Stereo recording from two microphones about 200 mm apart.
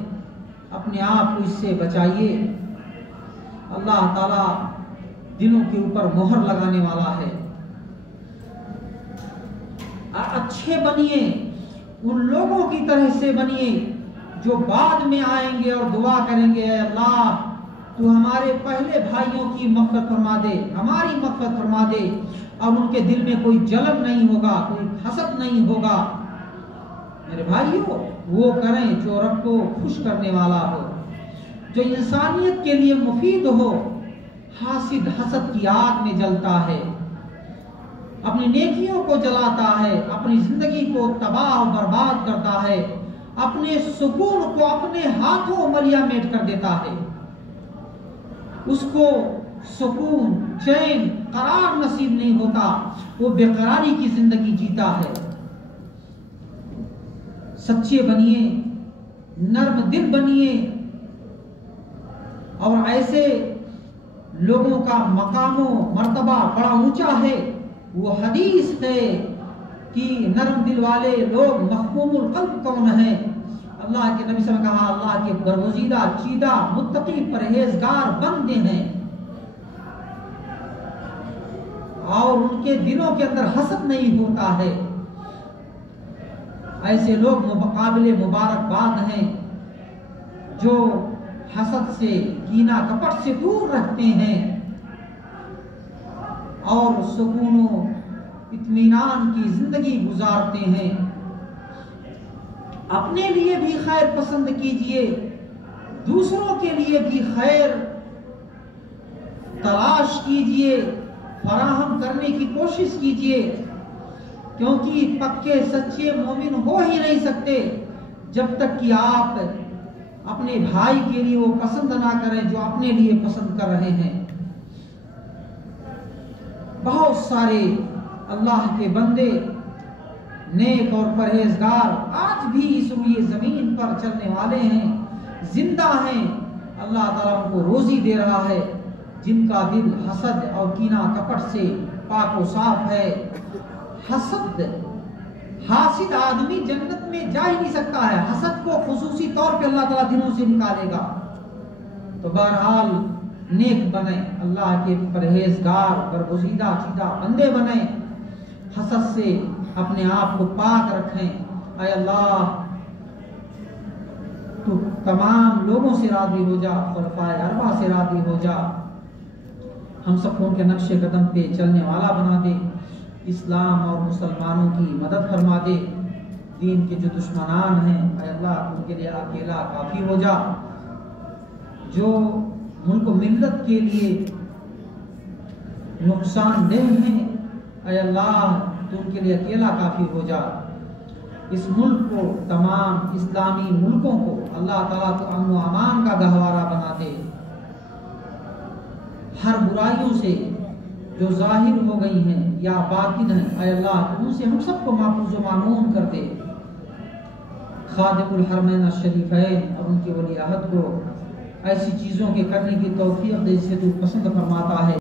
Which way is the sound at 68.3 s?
50° right (ahead or behind).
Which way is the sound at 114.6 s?
60° right (ahead or behind).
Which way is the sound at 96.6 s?
60° right (ahead or behind).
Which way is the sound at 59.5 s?
50° right (ahead or behind).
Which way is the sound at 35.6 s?
60° right (ahead or behind).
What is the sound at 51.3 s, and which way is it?
A woman's voice, 60° right (ahead or behind).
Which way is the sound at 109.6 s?
60° right (ahead or behind).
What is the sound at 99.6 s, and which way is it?
A woman's voice, 60° right (ahead or behind).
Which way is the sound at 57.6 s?
55° right (ahead or behind).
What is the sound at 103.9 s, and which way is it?
A woman's voice, 60° right (ahead or behind).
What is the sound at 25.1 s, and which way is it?
A woman's voice, 60° right (ahead or behind).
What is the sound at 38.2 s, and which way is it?
A woman's voice, 60° right (ahead or behind).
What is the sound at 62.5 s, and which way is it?
A man's voice, 50° right (ahead or behind).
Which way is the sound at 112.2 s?
60° right (ahead or behind).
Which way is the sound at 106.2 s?
60° right (ahead or behind).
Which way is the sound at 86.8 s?
60° right (ahead or behind).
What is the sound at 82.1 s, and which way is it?
A man's voice, 60° right (ahead or behind).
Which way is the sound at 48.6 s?
60° right (ahead or behind).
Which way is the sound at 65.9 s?
50° right (ahead or behind).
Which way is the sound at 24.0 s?
60° right (ahead or behind).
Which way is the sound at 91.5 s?
60° right (ahead or behind).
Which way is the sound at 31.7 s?
60° right (ahead or behind).